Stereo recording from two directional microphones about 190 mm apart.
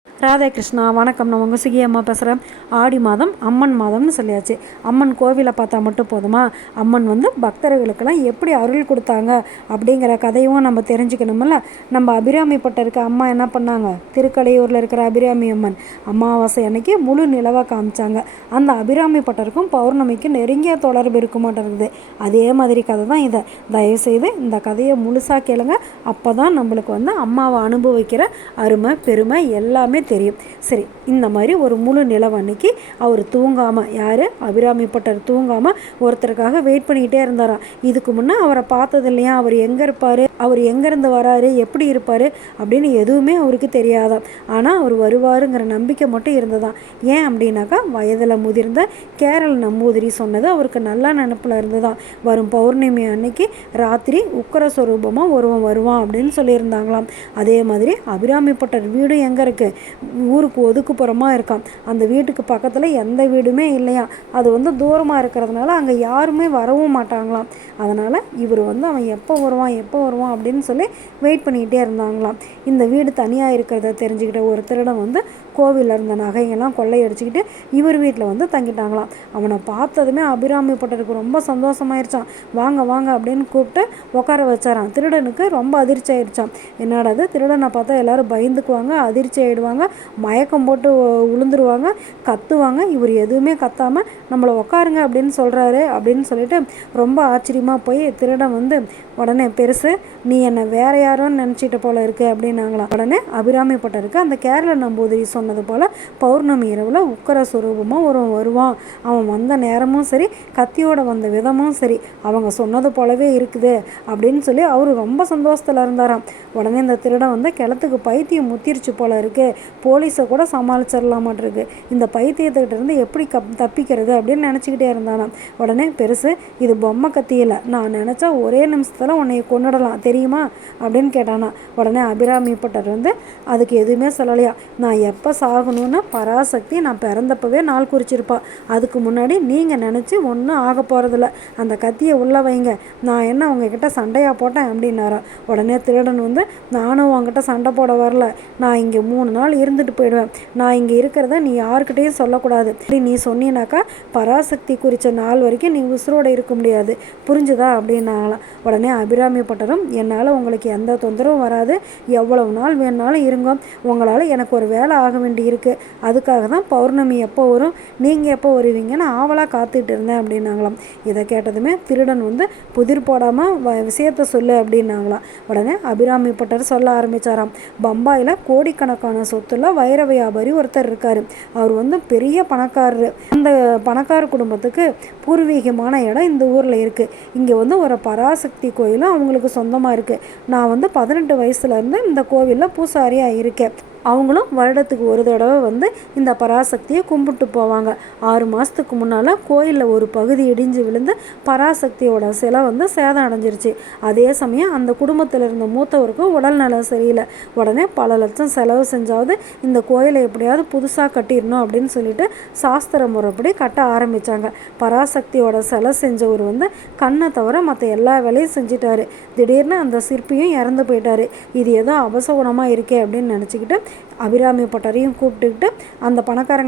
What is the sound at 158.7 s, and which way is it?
A woman's voice, 25° right (ahead or behind).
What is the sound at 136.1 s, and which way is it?
A woman's voice, 25° right (ahead or behind).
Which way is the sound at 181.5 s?
25° right (ahead or behind).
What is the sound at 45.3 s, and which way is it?
A woman's voice, 30° right (ahead or behind).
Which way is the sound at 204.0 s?
25° right (ahead or behind).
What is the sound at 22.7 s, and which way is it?
A woman's voice, 25° right (ahead or behind).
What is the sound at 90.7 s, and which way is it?
A woman's voice, 25° right (ahead or behind).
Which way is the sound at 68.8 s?
25° right (ahead or behind).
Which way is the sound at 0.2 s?
30° right (ahead or behind).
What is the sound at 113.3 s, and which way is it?
Speech, 20° right (ahead or behind).